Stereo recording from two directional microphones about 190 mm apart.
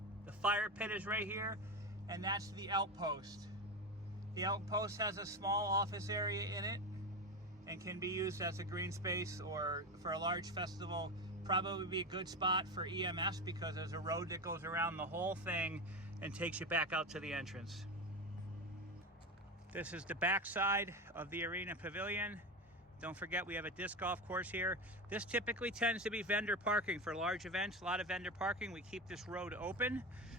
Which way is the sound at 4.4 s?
20° right (ahead or behind).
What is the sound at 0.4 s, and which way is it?
Speech, 5° right (ahead or behind).